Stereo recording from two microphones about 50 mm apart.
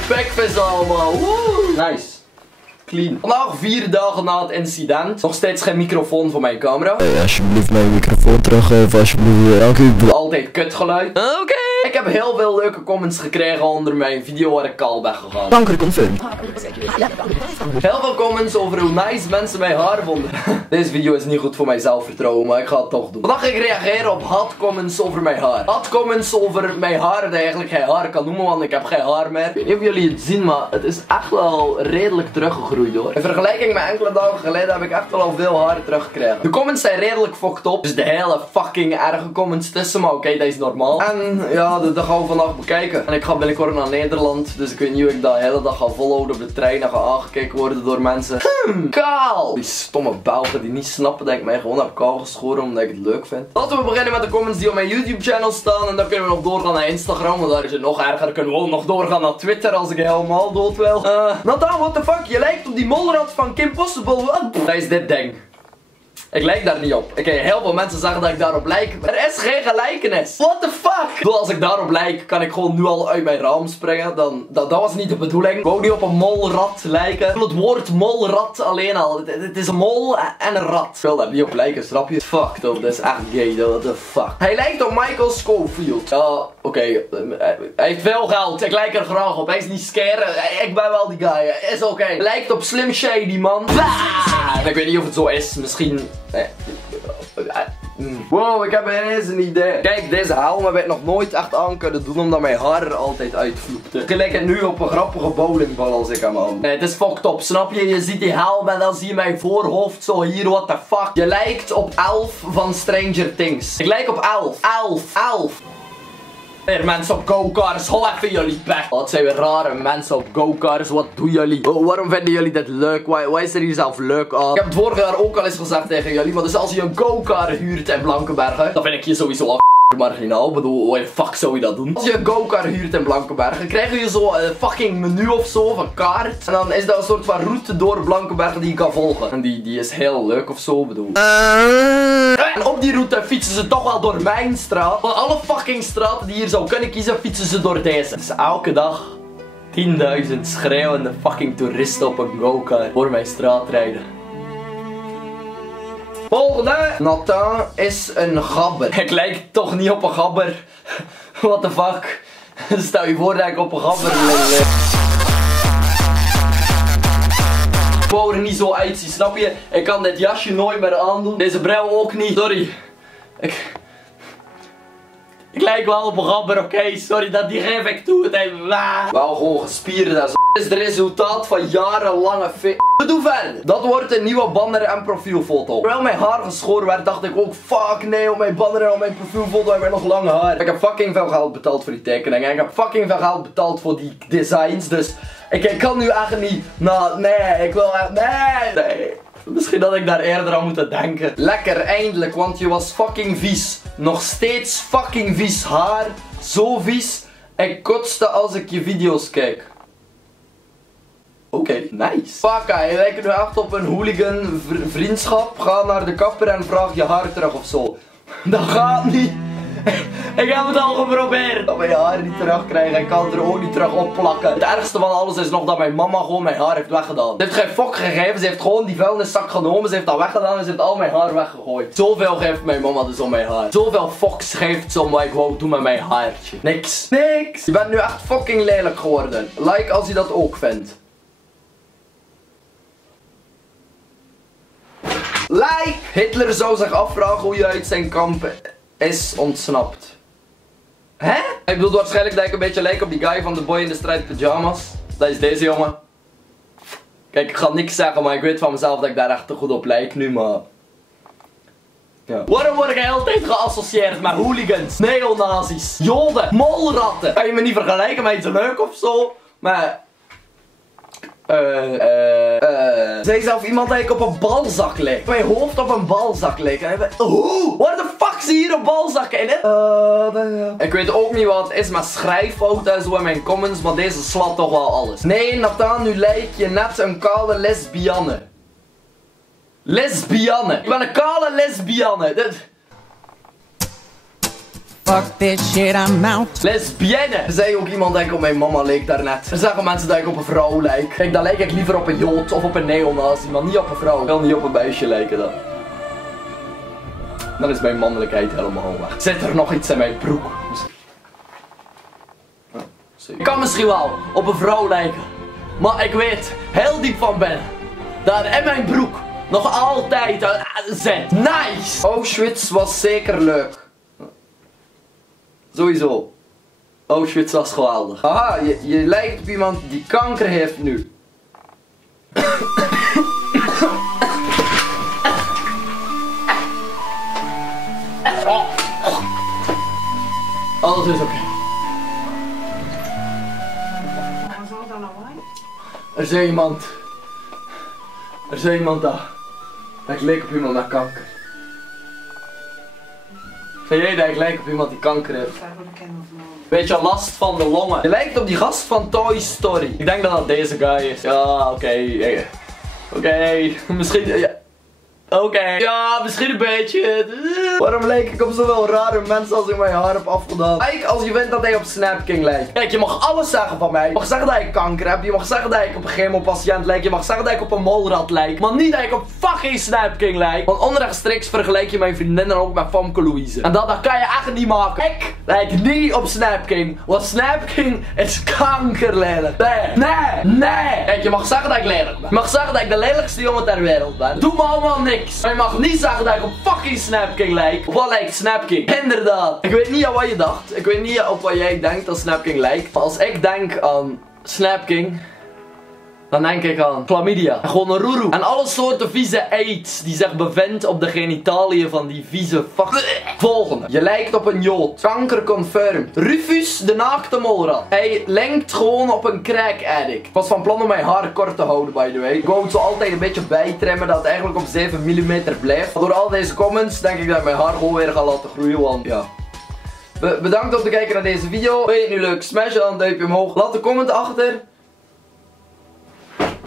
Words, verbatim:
Backfist allemaal. Woe, nice. Clean. Vandaag vier dagen na het incident. Nog steeds geen microfoon voor mijn camera. Hey, alsjeblieft mijn microfoon teruggeven, alsjeblieft. Dank u. Altijd kutgeluid. Oké. Okay. Ik heb heel veel leuke comments gekregen onder mijn video waar ik al ben gegaan. Kanker confirmed. Heel veel comments over hoe nice mensen mijn haar vonden. Deze video is niet goed voor mijn zelfvertrouwen, maar ik ga het toch doen. Vandaag ga ik reageren op hot comments over mijn haar. Hot comments over mijn haar dat eigenlijk geen haar kan noemen, want ik heb geen haar meer. Ik weet niet of jullie het zien, maar het is echt wel redelijk teruggegroeid hoor. In vergelijking met enkele dagen geleden heb ik echt wel al veel haren teruggekregen. De comments zijn redelijk fucked up. Dus de hele fucking erge comments tussen, maar oké, okay, dat is normaal. En ja, dat, dat gaan we vandaag bekijken. En ik ga binnenkort naar Nederland, dus ik weet niet hoe ik dat de hele dag ga volhouden op de trein en ga aangekeken worden door mensen. Hmm, kaal! Die stomme Belgen die niet snappen dat ik mij gewoon heb kaal geschoren omdat ik het leuk vind. Laten we beginnen met de comments die op mijn YouTube channel staan. En dan kunnen we nog doorgaan naar Instagram, want daar is het nog erger. Dan kunnen we ook nog doorgaan naar Twitter als ik helemaal dood wil. Uh, Nathan, what the fuck? Je lijkt op die molrad van Kim Possible. Wat? Dat is dit ding. Ik lijk daar niet op. Oké, heel veel mensen zeggen dat ik daarop lijk. Er is geen gelijkenis. What the fuck? Dus als ik daarop lijk, kan ik gewoon nu al uit mijn raam springen. Dan, dat, dat was niet de bedoeling. Ik wou niet op een molrat lijken. Ik wil het woord molrat alleen al. Het, het is een mol en een rat. Ik wil daar niet op lijken, snap je? Fuck, dat is echt gay. What the fuck? Hij lijkt op Michael Scofield. Ja, uh, oké. Okay. Hij heeft veel geld. Ik lijk er graag op. Hij is niet scare. Ik ben wel die guy. Is oké. Okay. Lijkt op Slim Shady, man. Bah! Ik weet niet of het zo is. Misschien... Nee. Wow, ik heb ineens een idee. Kijk, deze helm heb ik nog nooit echt aan kunnen doen omdat mijn haar er altijd uitvloepte. Ik lijk het nu op een grappige bowlingbal als ik hem aan. Nee, het is fucked up, snap je? Je ziet die helm en dan zie je mijn voorhoofd zo hier, what the fuck. Je lijkt op Elf van Stranger Things. Ik lijk op Elf. Elf. Elf. Weer mensen op go-karts, hou even jullie bek. Wat zijn weer rare mensen op go-karts, wat doen jullie? Oh, waarom vinden jullie dit leuk? Waar is er hier zelf leuk aan? Ik heb het vorig jaar ook al eens gezegd tegen jullie, maar dus als je een go-kart huurt in Blankenbergen, dan vind ik je sowieso af marginaal. Ik bedoel, hoe de fuck zou je dat doen? Als je een go-kart huurt in Blankenbergen, krijg je zo een fucking menu of zo, of een kaart. En dan is dat een soort van route door Blankenbergen die je kan volgen. En die, die is heel leuk of zo, bedoel. Uh... En op die route fietsen ze toch wel door mijn straat. Van alle fucking straten die je hier zou kunnen kiezen, fietsen ze door deze. Dus elke dag tienduizend schreeuwende fucking toeristen op een go-kart voor mijn straat rijden. Volgende. Nathan is een gabber. Ik lijk toch niet op een gabber. What the fuck. Stel je voor dat ik op een gabber lig. Ik wou er niet zo uitzien, snap je? Ik kan dit jasje nooit meer aandoen. Deze bril ook niet. Sorry. Ik... Ik lijk wel op een gabber, oké? Okay? Sorry, dat die geef ik toe. Het heeft wel gewoon gespierd en zo. Dit is het resultaat van jarenlange fit. We doen verder. Dat wordt een nieuwe banner en profielfoto. Terwijl mijn haar geschoren werd, dacht ik ook, fuck nee, op mijn banner en op mijn profielfoto heb ik nog lange haar. Ik heb fucking veel geld betaald voor die tekeningen. Ik heb fucking veel geld betaald voor die designs. Dus ik, ik kan nu echt niet. Nou, nee, ik wil echt. Nee, nee. Misschien dat ik daar eerder aan moet denken. Lekker, eindelijk, want je was fucking vies. Nog steeds fucking vies haar. Zo vies. Ik kotste als ik je video's kijk. Oké, okay, nice. Fuck, je lijkt nu echt op een hooligan vriendschap. Ga naar de kapper en vraag je haar terug of zo. Dat gaat niet. Ik heb het al geprobeerd. Dat mijn haren niet terugkrijgen. Ik kan er ook niet terug opplakken. Het ergste van alles is nog dat mijn mama gewoon mijn haar heeft weggedaan. Ze heeft geen fok gegeven. Ze heeft gewoon die vuilniszak genomen. Ze heeft dat weggedaan en ze heeft al mijn haar weggegooid. Zoveel geeft mijn mama dus om mijn haar. Zoveel foks geeft ze om wat ik wou doen met mijn haartje. Niks. Niks. Je bent nu echt fucking lelijk geworden. Like als je dat ook vindt. Like! Hitler zou zich afvragen hoe je uit zijn kamp is ontsnapt. Hè? Ik bedoel waarschijnlijk dat ik een beetje lijk op die guy van The Boy in the Striped Pyjamas. Dat is deze jongen. Kijk, ik ga niks zeggen, maar ik weet van mezelf dat ik daar echt te goed op lijk nu, maar... Ja. Waarom word ik altijd geassocieerd met hooligans, neonazis, joden, molratten? Kan je me niet vergelijken met iets leuk of zo? Maar... Eh, eh, eh. Zeg zelf iemand dat ik op een balzak lijk. Mijn hoofd op een balzak lijkt. En ik ben... Oeh, waar de fuck zie je hier een balzak in? Uh, uh. Ik weet ook niet wat het is met schrijffouten en zo in mijn comments, maar deze slaat toch wel alles. Nee, Nathan, nu lijk je net een kale lesbianne. Lesbianne. Ik ben een kale lesbianne. Dit... Fuck this shit, I'm out. Lesbienne. Er zei ook iemand dat ik op mijn mama leek daarnet. Er zeggen mensen dat ik op een vrouw lijk. Kijk, dan lijk ik liever op een jood of op een neonazi, maar niet op een vrouw. Ik wil niet op een meisje lijken dan. Dan is mijn mannelijkheid helemaal weg. Zit er nog iets in mijn broek? Oh, ik kan misschien wel op een vrouw lijken. Maar ik weet heel diep van binnen dat in mijn broek nog altijd uh, zit. Nice! Auschwitz was zeker leuk. Sowieso. Auschwitz was geweldig. Aha, je, je lijkt op iemand die kanker heeft nu. Alles is oké. Okay. Er zei iemand... Er zei iemand dat... dat ik leek op iemand met kanker. Vind jij dat ik lijk op iemand die kanker heeft? Beetje last van de longen. Je lijkt op die gast van Toy Story. Ik denk dat dat deze guy is. Ja, oké. Okay. Oké. Okay. Misschien... Ja. Oké. Okay. Ja, misschien een beetje. Waarom lijk ik op zoveel rare mensen als ik mijn haar heb afgedaan? Kijk, als je vindt dat hij op Snap King lijkt. Kijk, je mag alles zeggen van mij. Je mag zeggen dat ik kanker heb. Je mag zeggen dat ik op een chemopatiënt lijk. Je mag zeggen dat ik op een molrat lijk. Maar niet dat ik op fucking Snap King lijk. Want onrechtstreeks vergelijk je mijn vriendinnen ook met Famke Louise. En dat, dat kan je echt niet maken. Ik lijk niet op Snap King. Want Snap King is kankerlelijk. Nee, nee, nee. Kijk, je mag zeggen dat ik lelijk ben. Je mag zeggen dat ik de lelijkste jongen ter wereld ben. Doe me allemaal niks. Maar je mag niet zeggen dat ik op fucking Snap King lijk. Of wat lijkt Snap King? Inderdaad. Ik weet niet aan wat je dacht. Ik weet niet op wat jij denkt dat Snap King lijkt. Maar als ik denk aan Snap King, dan denk ik aan chlamydia, gonorroe en alle soorten vieze aids die zich bevindt op de genitaliën van die vieze fuck. Volgende. Je lijkt op een jood. Kanker confirmed. Rufus de naakte molrat. Hij lijkt gewoon op een crack addict. Ik was van plan om mijn haar kort te houden, by the way. Ik wou het zo altijd een beetje bijtrimmen dat het eigenlijk op zeven millimeter blijft. Door al deze comments denk ik dat ik mijn haar gewoon weer ga laten groeien, want ja. Be bedankt om te kijken naar deze video. Vind je het nu leuk? Smash dan een duimpje omhoog. Laat een comment achter.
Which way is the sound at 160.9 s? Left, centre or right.
Centre.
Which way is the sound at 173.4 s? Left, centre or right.
Centre.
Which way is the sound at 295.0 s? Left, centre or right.
Centre.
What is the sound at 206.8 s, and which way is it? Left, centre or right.
Speech, centre.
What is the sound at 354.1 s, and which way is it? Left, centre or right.
Speech, centre.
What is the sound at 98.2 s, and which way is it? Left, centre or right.
A man's voice, left.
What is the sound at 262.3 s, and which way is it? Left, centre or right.
Speech, centre.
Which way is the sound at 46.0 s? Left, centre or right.
Centre.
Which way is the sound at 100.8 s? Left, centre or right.
Centre.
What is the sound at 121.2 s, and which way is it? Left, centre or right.
A man's voice, centre.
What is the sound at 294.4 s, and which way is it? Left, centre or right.
Music, centre.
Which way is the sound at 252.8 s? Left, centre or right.
Centre.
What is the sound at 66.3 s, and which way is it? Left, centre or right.
Speech, centre.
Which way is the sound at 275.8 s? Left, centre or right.
Centre.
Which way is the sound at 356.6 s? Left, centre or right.
Centre.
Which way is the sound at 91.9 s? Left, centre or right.
Centre.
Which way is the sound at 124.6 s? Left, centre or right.
Centre.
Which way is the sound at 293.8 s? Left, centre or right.
Centre.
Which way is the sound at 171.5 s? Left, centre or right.
Centre.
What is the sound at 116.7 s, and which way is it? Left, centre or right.
A man's voice, centre.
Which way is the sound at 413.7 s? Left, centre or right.
Centre.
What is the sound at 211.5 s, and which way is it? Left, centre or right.
Speech, centre.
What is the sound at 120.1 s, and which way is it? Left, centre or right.
Speech, left.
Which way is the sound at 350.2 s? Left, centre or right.
Centre.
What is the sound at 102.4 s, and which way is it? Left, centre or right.
Speech, centre.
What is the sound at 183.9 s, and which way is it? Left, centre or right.
A man's voice, centre.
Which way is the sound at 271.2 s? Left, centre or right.
Centre.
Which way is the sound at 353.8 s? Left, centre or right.
Centre.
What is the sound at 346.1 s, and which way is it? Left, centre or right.
Speech, centre.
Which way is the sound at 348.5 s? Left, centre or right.
Centre.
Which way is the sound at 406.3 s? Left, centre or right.
Centre.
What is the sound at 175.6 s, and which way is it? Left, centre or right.
Speech, centre.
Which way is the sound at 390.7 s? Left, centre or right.
Centre.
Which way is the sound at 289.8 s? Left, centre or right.
Centre.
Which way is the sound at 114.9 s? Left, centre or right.
Centre.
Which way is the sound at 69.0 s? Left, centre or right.
Centre.